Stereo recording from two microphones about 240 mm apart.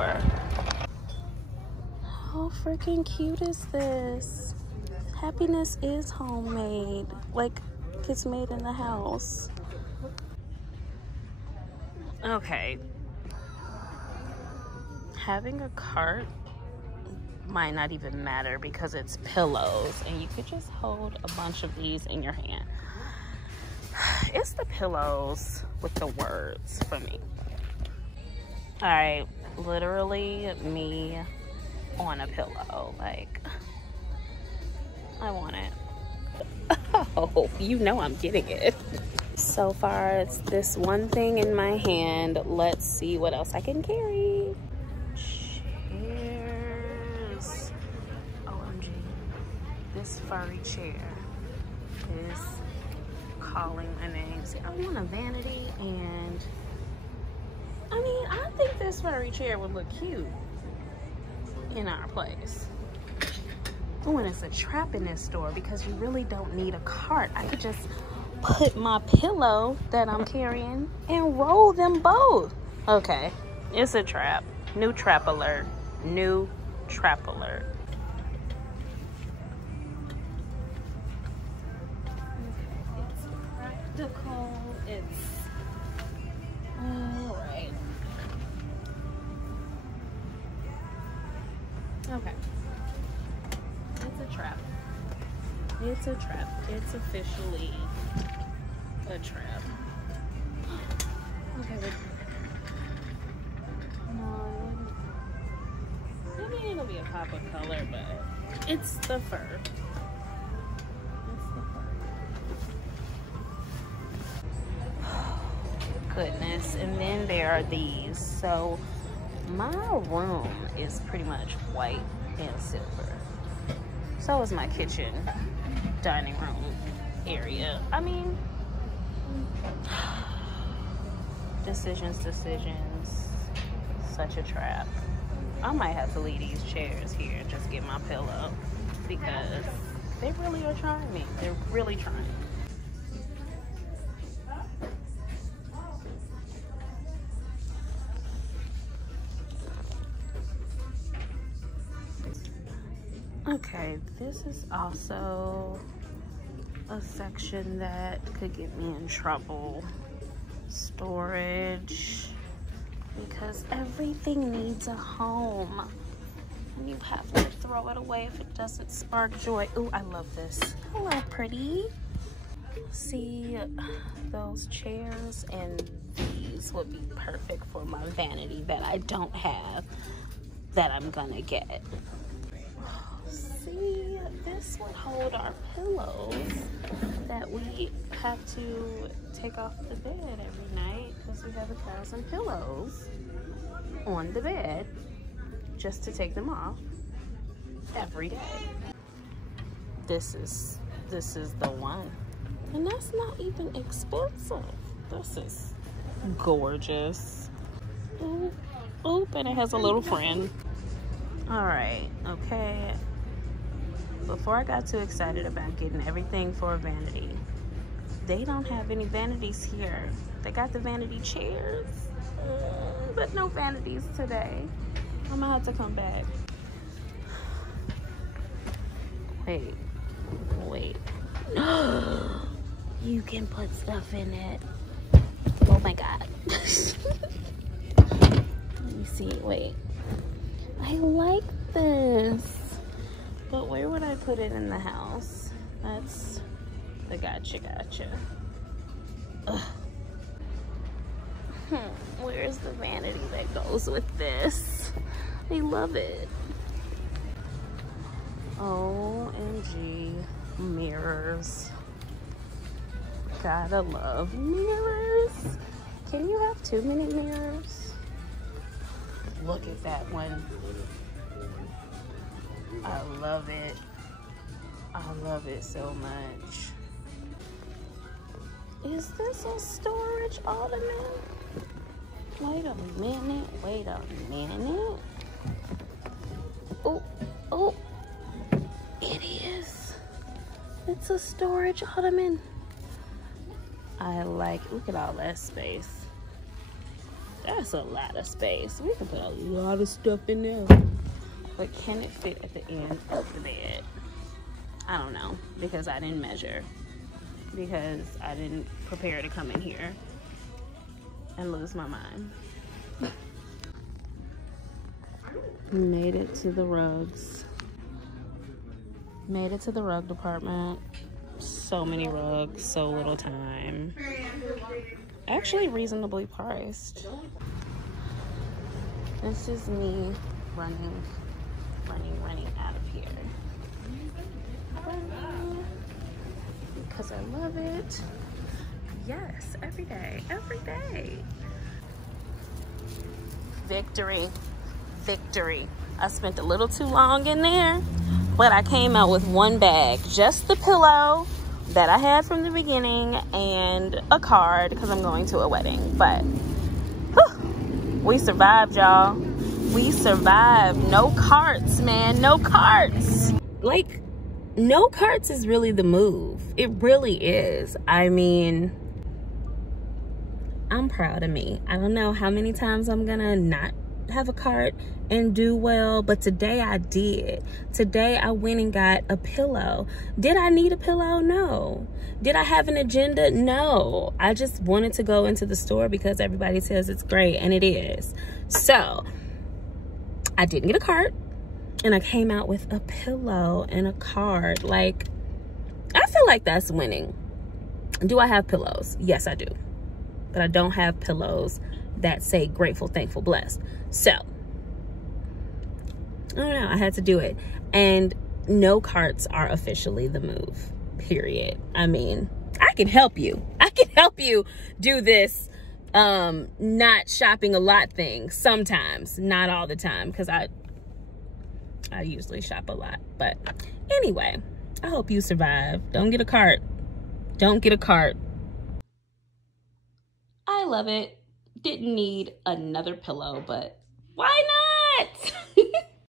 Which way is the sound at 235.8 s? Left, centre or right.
Centre.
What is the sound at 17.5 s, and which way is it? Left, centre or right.
Speech, centre.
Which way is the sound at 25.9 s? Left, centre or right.
Centre.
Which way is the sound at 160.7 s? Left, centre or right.
Centre.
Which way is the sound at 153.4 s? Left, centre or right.
Centre.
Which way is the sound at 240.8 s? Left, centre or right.
Centre.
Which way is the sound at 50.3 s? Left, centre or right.
Centre.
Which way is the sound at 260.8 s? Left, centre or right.
Centre.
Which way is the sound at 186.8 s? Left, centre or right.
Centre.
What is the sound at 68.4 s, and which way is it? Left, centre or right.
Speech, right.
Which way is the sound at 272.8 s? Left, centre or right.
Centre.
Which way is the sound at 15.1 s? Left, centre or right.
Centre.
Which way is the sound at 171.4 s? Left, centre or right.
Centre.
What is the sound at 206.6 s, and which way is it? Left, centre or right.
A woman's voice, right.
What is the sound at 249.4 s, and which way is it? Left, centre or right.
Speech, centre.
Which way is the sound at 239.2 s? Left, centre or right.
Right.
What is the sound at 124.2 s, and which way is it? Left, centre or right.
A woman's voice, centre.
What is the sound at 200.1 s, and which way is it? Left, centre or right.
A woman's voice, centre.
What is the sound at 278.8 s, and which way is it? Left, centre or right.
Speech, right.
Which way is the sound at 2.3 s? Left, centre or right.
Centre.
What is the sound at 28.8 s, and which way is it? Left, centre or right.
Speech, centre.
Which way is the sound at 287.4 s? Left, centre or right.
Right.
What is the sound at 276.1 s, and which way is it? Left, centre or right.
Speech, centre.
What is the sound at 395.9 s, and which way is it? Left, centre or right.
Speech, centre.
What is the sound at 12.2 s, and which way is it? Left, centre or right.
A man's voice, centre.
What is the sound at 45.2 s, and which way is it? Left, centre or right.
Crow, centre.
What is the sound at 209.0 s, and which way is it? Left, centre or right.
A woman's voice, right.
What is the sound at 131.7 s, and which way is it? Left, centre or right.
Speech, centre.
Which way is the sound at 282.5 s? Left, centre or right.
Right.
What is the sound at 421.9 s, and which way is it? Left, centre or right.
Speech, centre.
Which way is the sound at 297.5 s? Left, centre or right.
Centre.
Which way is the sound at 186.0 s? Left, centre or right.
Right.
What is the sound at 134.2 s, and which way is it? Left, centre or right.
A woman's voice, centre.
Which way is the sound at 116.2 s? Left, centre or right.
Centre.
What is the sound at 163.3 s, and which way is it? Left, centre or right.
A woman's voice, centre.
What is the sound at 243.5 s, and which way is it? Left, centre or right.
A woman's voice, right.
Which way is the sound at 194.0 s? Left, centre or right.
Centre.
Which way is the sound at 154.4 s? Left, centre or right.
Centre.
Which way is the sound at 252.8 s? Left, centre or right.
Centre.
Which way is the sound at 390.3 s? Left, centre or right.
Centre.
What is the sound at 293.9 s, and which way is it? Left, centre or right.
Speech, centre.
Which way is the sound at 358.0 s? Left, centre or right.
Centre.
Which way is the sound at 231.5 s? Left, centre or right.
Centre.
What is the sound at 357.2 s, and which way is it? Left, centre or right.
Dog, centre.